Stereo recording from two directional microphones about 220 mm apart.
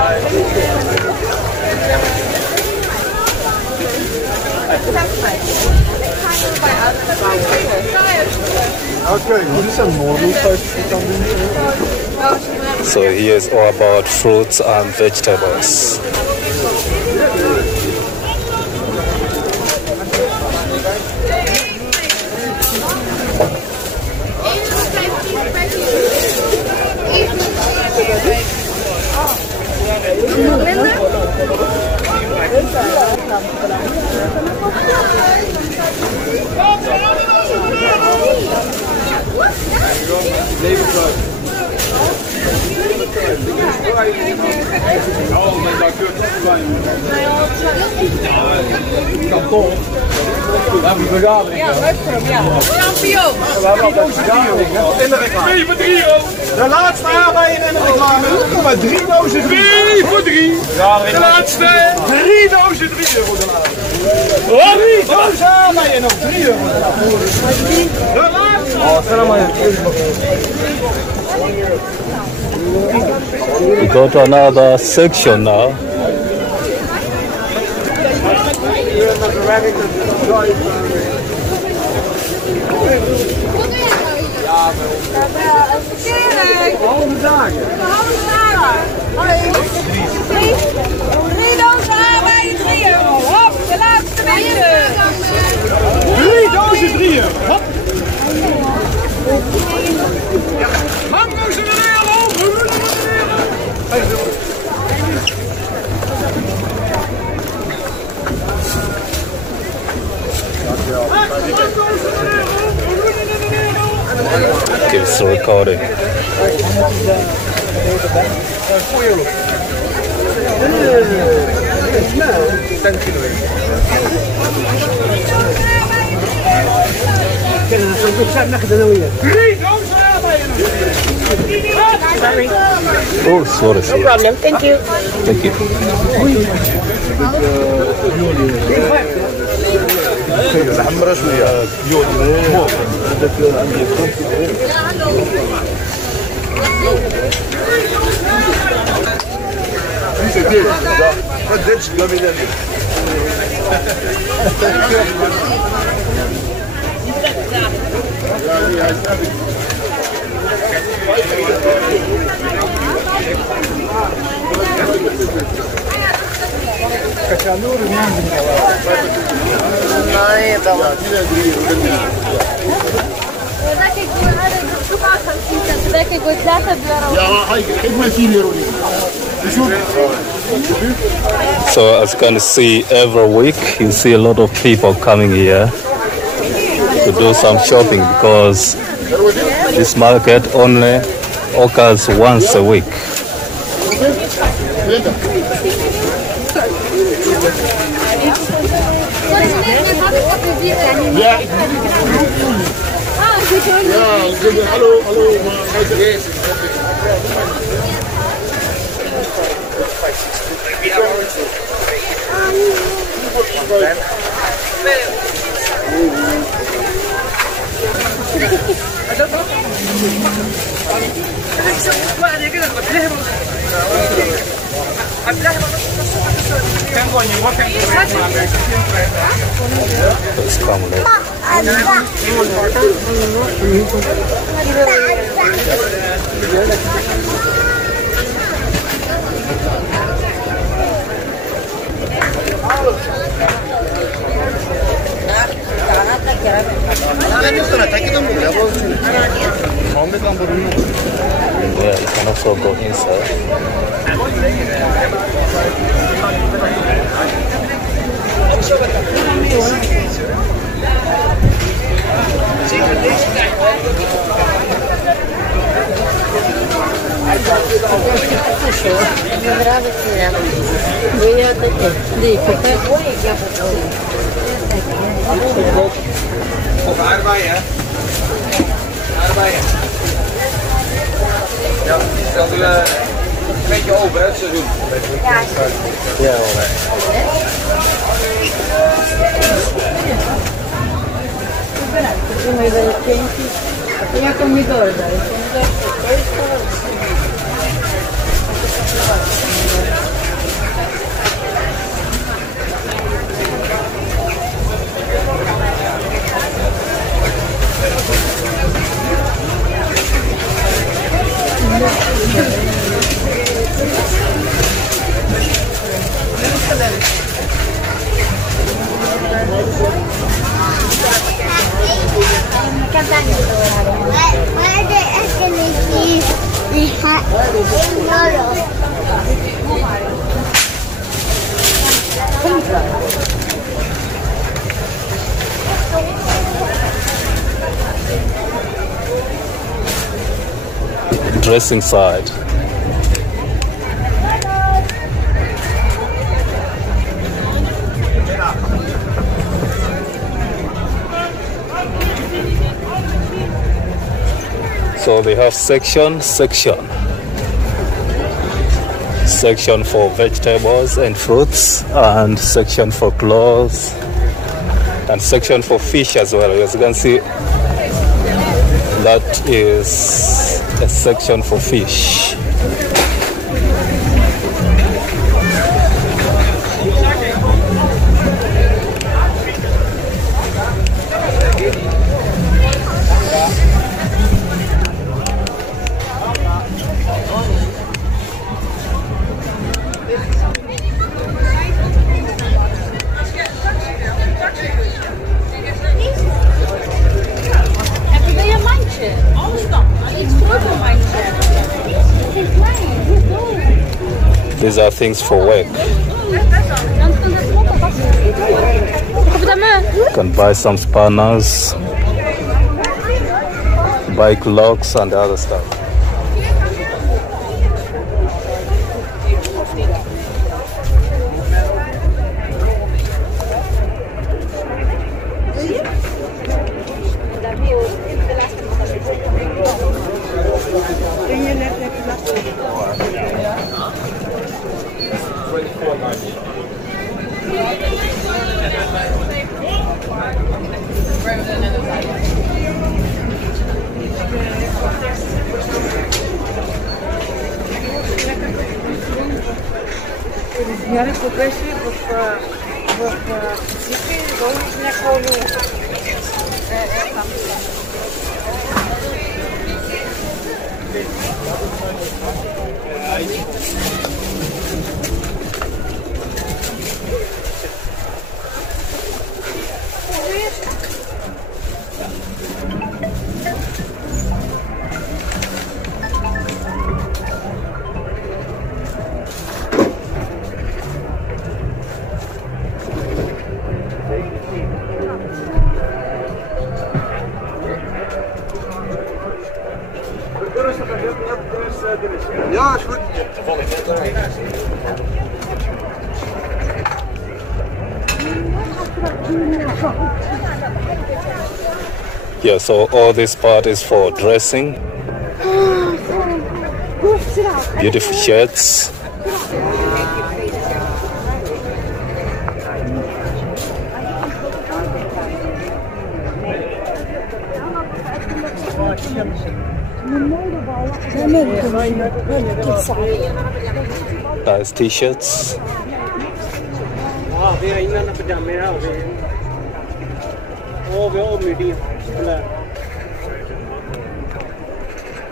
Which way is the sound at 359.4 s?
30° left (ahead or behind).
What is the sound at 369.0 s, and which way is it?
Speech, 40° left (ahead or behind).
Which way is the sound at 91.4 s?
20° left (ahead or behind).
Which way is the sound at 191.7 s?
5° right (ahead or behind).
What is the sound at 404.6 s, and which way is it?
Speech, 30° left (ahead or behind).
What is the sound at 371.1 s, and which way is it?
Speech, 40° left (ahead or behind).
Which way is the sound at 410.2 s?
15° left (ahead or behind).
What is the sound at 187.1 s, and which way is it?
Speech, 20° left (ahead or behind).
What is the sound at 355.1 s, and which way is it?
Speech, 40° left (ahead or behind).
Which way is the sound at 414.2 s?
15° left (ahead or behind).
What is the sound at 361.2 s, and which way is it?
A man's voice, 15° left (ahead or behind).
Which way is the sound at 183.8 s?
5° right (ahead or behind).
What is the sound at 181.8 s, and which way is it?
Speech, 25° left (ahead or behind).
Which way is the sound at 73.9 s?
10° right (ahead or behind).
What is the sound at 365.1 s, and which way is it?
Speech, 30° left (ahead or behind).